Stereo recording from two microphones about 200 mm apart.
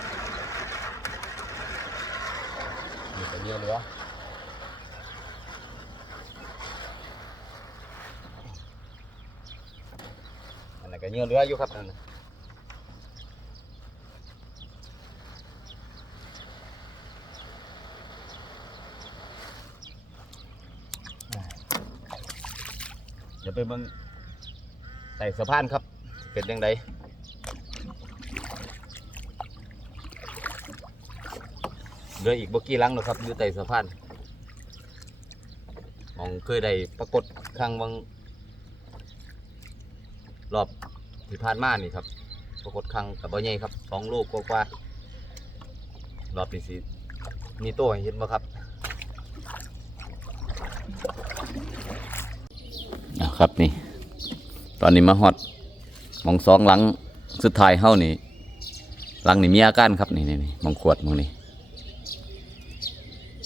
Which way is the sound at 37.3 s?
15° left (ahead or behind).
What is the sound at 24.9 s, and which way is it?
Bleat, 25° right (ahead or behind).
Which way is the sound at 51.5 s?
5° left (ahead or behind).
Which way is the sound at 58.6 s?
50° left (ahead or behind).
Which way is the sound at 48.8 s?
10° right (ahead or behind).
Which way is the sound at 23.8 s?
25° right (ahead or behind).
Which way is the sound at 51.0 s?
5° right (ahead or behind).